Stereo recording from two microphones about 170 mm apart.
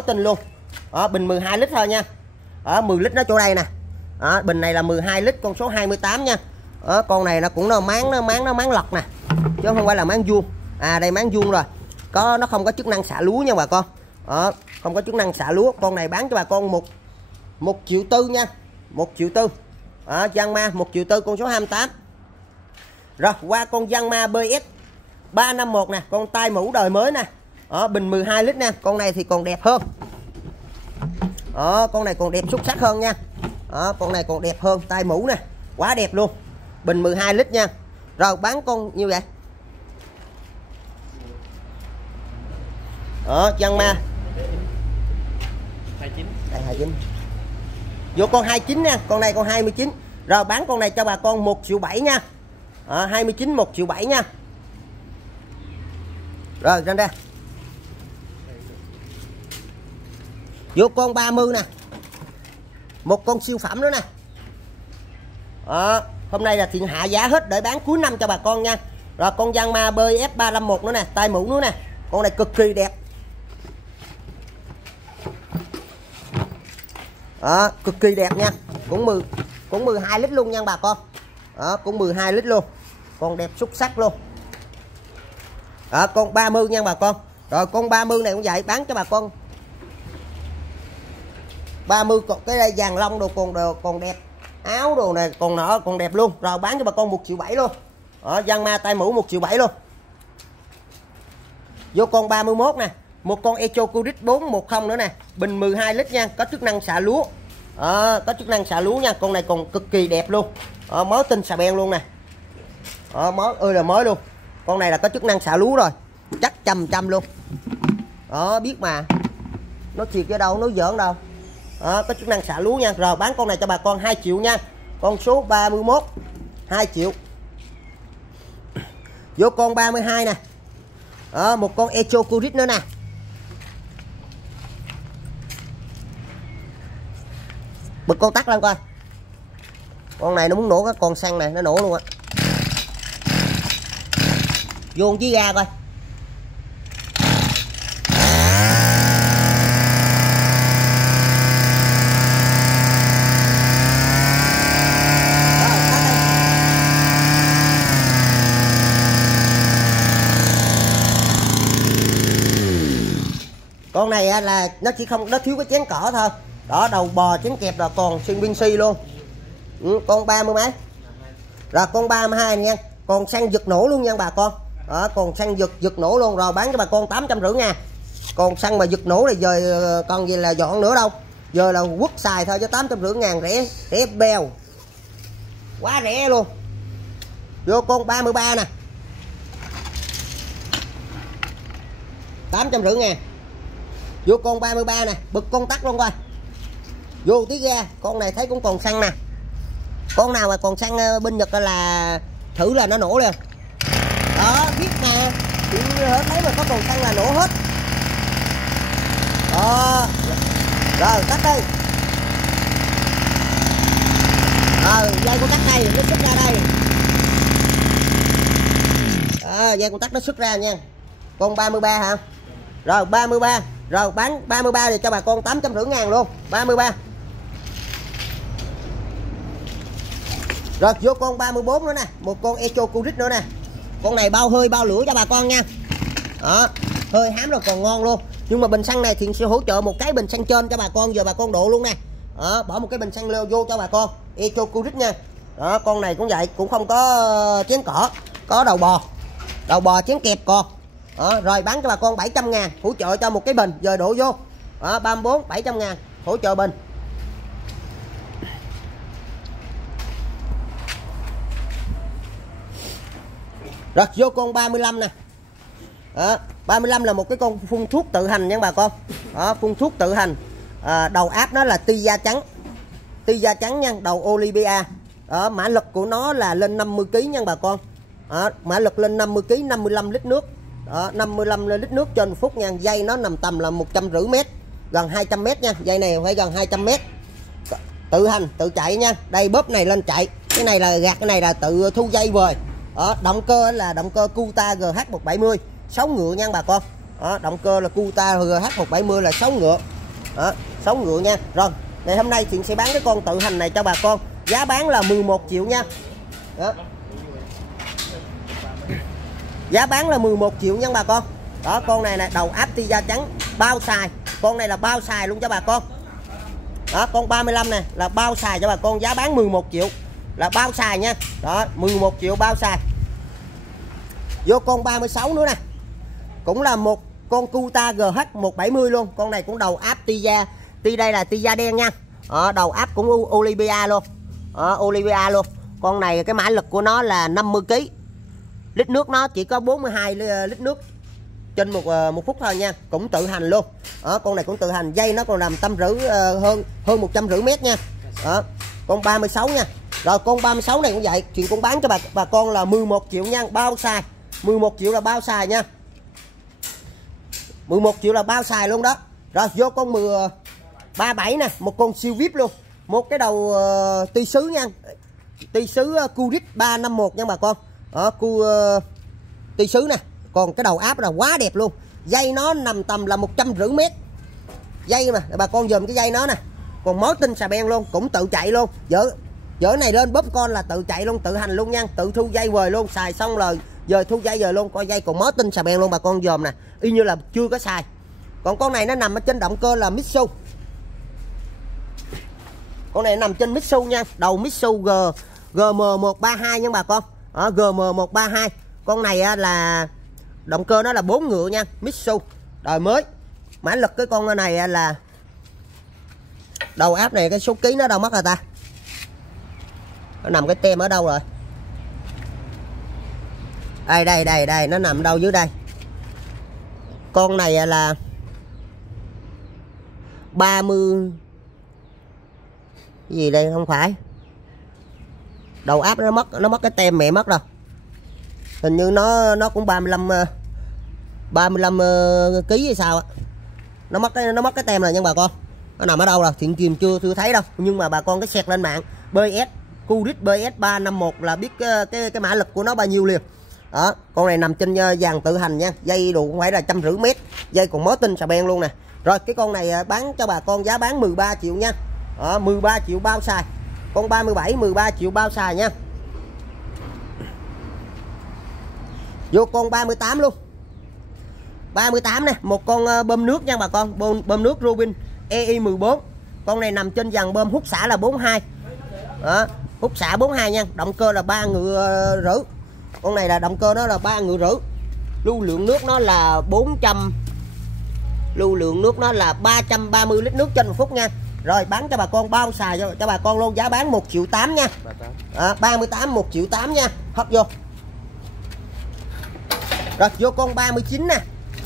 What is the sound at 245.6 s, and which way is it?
A man's voice, 5° right (ahead or behind).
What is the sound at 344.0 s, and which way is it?
Speech, 25° right (ahead or behind).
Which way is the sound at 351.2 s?
30° right (ahead or behind).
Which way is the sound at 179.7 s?
25° right (ahead or behind).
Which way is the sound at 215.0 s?
10° left (ahead or behind).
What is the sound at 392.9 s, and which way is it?
Speech, 20° right (ahead or behind).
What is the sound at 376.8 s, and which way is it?
Speech, 5° right (ahead or behind).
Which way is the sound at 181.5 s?
20° right (ahead or behind).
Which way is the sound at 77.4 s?
15° right (ahead or behind).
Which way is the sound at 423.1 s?
25° right (ahead or behind).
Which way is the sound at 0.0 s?
10° right (ahead or behind).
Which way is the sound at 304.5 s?
10° right (ahead or behind).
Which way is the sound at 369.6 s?
35° right (ahead or behind).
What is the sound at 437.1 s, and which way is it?
Speech, 15° right (ahead or behind).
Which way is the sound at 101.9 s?
20° right (ahead or behind).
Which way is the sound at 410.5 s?
30° right (ahead or behind).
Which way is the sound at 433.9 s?
20° right (ahead or behind).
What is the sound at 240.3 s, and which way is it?
Speech, 30° right (ahead or behind).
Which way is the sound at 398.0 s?
15° right (ahead or behind).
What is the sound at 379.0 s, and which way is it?
Speech, 30° right (ahead or behind).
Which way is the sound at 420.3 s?
25° right (ahead or behind).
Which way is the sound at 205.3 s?
5° right (ahead or behind).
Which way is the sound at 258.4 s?
25° right (ahead or behind).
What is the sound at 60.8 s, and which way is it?
A man's voice, 30° right (ahead or behind).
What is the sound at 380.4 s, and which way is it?
Speech, 15° right (ahead or behind).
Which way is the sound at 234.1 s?
35° right (ahead or behind).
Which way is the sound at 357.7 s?
15° right (ahead or behind).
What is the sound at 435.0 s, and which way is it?
A man's voice, 45° right (ahead or behind).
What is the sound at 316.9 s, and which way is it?
A man's voice, 5° right (ahead or behind).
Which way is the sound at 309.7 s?
10° right (ahead or behind).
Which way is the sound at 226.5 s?
10° right (ahead or behind).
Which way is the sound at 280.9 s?
15° right (ahead or behind).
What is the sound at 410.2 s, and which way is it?
Speech, 40° right (ahead or behind).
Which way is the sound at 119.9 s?
15° right (ahead or behind).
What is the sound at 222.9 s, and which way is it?
A man's voice, centre (ahead or behind).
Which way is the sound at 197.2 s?
25° right (ahead or behind).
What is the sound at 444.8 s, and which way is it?
Speech, 15° right (ahead or behind).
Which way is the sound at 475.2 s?
25° right (ahead or behind).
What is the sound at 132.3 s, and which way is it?
Speech, 25° right (ahead or behind).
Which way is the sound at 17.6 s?
25° right (ahead or behind).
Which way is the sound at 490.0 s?
25° right (ahead or behind).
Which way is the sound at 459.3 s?
25° right (ahead or behind).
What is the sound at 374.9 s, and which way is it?
Speech, 20° right (ahead or behind).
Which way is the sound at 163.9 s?
10° right (ahead or behind).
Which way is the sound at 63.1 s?
20° right (ahead or behind).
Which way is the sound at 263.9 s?
30° right (ahead or behind).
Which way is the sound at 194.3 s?
30° right (ahead or behind).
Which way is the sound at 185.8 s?
40° right (ahead or behind).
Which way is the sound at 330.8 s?
5° right (ahead or behind).